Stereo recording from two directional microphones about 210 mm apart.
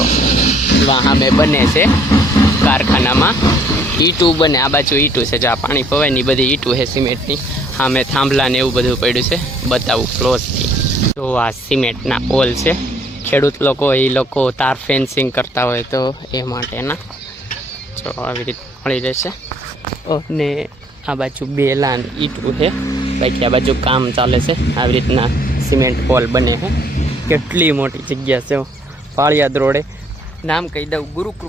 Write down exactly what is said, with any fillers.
સામે બને છે કારખાનામાં ઈંટું બને. આ બાજુ ઈંટું છે, જો આ પાણી પવાય ની બધી ઈંટું છે સિમેન્ટની. સામે થાંભલા ને એવું બધું પડ્યું છે, બતાવું ક્લોઝથી. તો આ સિમેન્ટના પોલ છે. ખેડૂત લોકો એ લોકો તાર ફેન્સિંગ કરતા હોય તો એ માટેના જો આવી રીતે મળી રહેશે. અને આ બાજુ બે લાન ઈંટું છે, બાકી આ બાજુ કામ ચાલે છે. આવી રીતના સિમેન્ટ પોલ બને છે. કેટલી મોટી જગ્યા છે પાળિયાદ રોડે. નામ કહી દઉં, ગુરુકૃપા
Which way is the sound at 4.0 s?
25° left (ahead or behind).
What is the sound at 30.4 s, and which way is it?
Speech, 5° left (ahead or behind).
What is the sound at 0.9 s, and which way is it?
Speech, 20° left (ahead or behind).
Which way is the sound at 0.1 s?
40° left (ahead or behind).